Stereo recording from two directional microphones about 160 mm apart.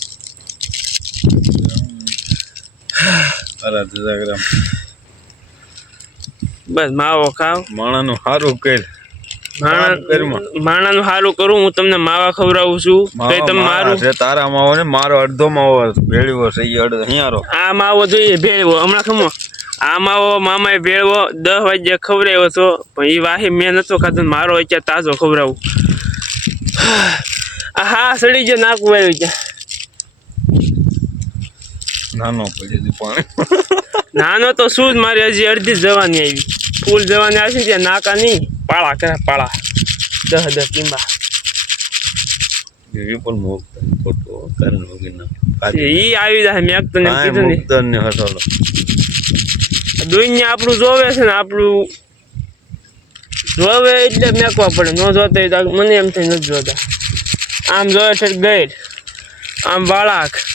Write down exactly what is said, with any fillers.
અડધા ગ્રામ બસ માવો ખાવ. માણાનું સારું કર. માણાનું સારું કરું. હું તમને માવા ખવડાવું છું. તમે મારું તારા માવો ને મારો અડધો માવો ભેળવો છે. અહીંયા આ માવો જોઈએ ભેળવો. હમણાં ખમો આ માવો મામાએ ભેળવો દસ વાગ્યા ખવડાવ્યો હતો પણ એ વાહી મેં નતો ખાધો. મારો અત્યારે તાજો ખવડાવું. હા સડી ગયો નાકું આવ્યું ત્યાં. નાનો પડી પાણી નાનો તો શું મારી હજી અડધી જવાની આવી. ફૂલ જવાની આવશે ત્યાં નાકા નહીં પાળા કરે પાળા દસ દસ ટીંબા એ પણ ફોટો ઈ આવી જાય. મેં તને કીધું ને હસોડો દુનિયા આપણું જોવે છે ને આપણું જોવે એટલે મેકવા પડે. ન જોતા મને એમ થઈ નથી જોતા. આમ જોવે છે ગેર આમ બાળક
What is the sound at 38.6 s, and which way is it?
Speech, 5° right (ahead or behind).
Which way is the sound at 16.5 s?
25° right (ahead or behind).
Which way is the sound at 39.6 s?
55° right (ahead or behind).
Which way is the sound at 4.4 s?
10° right (ahead or behind).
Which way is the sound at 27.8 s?
10° right (ahead or behind).